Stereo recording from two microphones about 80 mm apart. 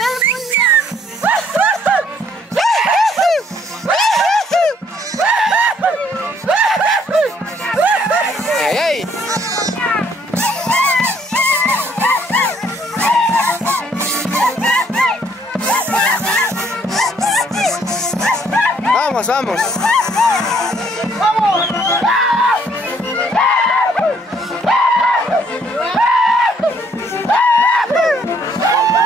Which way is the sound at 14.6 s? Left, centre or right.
Centre.